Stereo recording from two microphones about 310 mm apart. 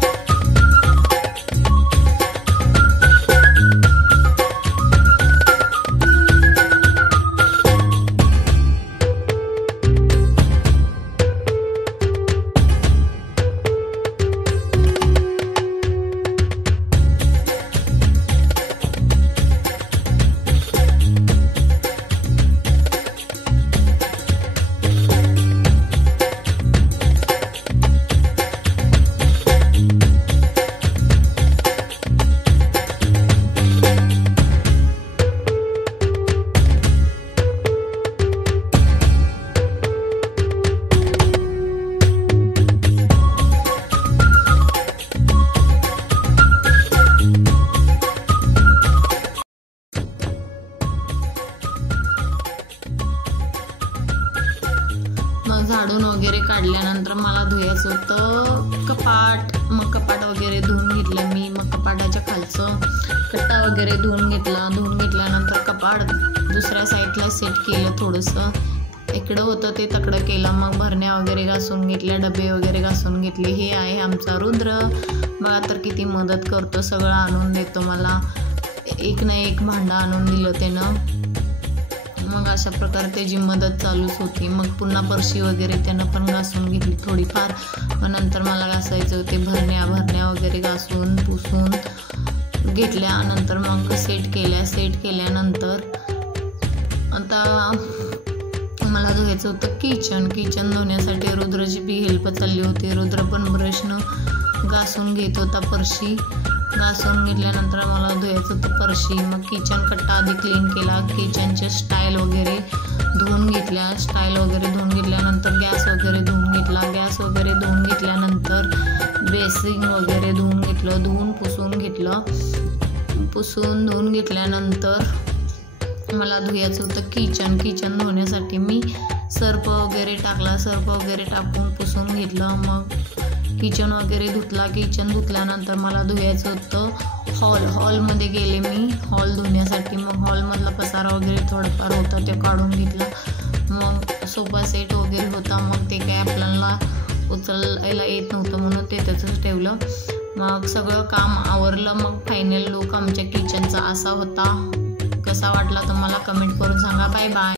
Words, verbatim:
झाडून वगैरे काढल्यानंतर मला धुयाचं होतं कपाट. मग कपाट वगैरे धुवून घेतलं मी. मग कपाटाच्या खालचं कट्टा वगैरे धुवून घेतला. धुवून घेतल्यानंतर कपाट दुसऱ्या साईडला सेट केलं. थोडंसं इकडं होतं ते तकडं केलं. मग भरण्या वगैरे घासून घेतल्या, डबे वगैरे घासून घेतले. हे आहे आमचा रुद्र. बघा तर किती मदत करतो, सगळं आणून देतो मला. एक ना एक भांडं आणून दिलं त्यानं. मग अशा प्रकारे त्याची मदत चालूच होती. मग पुन्हा फरशी वगैरे त्यानं पण घासून घेतली थोडीफार. मग नंतर मला घासायचं होते भरण्या भरण्या वगैरे घासून पुसून घेतल्या. नंतर मग सेट केल्या. सेट केल्यानंतर आता मला धुवायचं होतं किचन. किचन धुण्यासाठी रुद्रची बी हेल्प चालली होती. रुद्र पण ब्रशनं घासून घेत होता फरशी. घासून घेतल्यानंतर मला धुवायचं होतं फरशी. मग किचन कट्टा आधी क्लीन केला. किचनचे स्टाईल वगैरे धुवून घेतल्या. स्टाईल वगैरे धुवून घेतल्यानंतर गॅस वगैरे धुवून घेतला. गॅस वगैरे धुवून घेतल्यानंतर बेसिंग वगैरे धुवून घेतलं. धुवून पुसून घेतलं. पुसून धुवून घेतल्यानंतर मला धुयाचं होतं किचन. किचन धुण्यासाठी मी सर्फ वगैरे टाकला. सर्फ वगैरे टाकून पुसून घेतलं. मग किचन वगैरे धुतला. किचन धुतल्यानंतर मला धुयाचं होतं हॉल. हॉलमध्ये गेले मी हॉल धुण्यासाठी. मग हॉलमधला पसारा वगैरे थोडाफार होता ते काढून घेतला. मग सोफा सेट वगैरे होता. मग ते काय आपल्याला उचलायला येत नव्हतं म्हणून ते त्याचंच ठेवलं. मग सगळं काम आवरलं. मग फायनल लुक आमच्या किचनचा असा होता. कसा वाटला तुम्हाला कमेंट करून सांगा. Bye bye.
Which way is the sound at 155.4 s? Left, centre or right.
Right.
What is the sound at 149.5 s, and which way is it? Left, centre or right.
Music, right.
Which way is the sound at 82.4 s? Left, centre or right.
Right.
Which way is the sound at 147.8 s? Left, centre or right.
Right.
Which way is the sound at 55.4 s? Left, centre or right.
Right.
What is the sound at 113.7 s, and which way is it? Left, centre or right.
Music, right.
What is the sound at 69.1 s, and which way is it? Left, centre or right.
Music, right.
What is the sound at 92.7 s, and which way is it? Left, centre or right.
Music, right.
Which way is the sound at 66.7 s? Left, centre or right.
Right.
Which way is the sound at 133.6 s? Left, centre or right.
Right.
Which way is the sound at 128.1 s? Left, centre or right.
Right.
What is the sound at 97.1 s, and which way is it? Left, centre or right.
Music, right.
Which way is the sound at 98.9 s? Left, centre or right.
Right.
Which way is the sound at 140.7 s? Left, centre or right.
Right.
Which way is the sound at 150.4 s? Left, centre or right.
Right.